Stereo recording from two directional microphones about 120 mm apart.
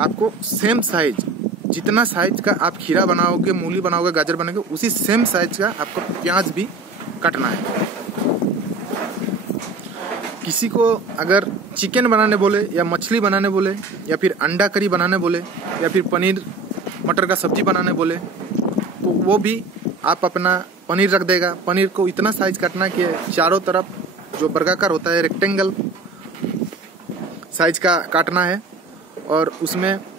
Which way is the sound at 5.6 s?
35° right (ahead or behind).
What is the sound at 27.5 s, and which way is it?
Speech, 10° right (ahead or behind).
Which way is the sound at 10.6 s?
15° right (ahead or behind).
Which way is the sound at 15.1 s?
15° right (ahead or behind).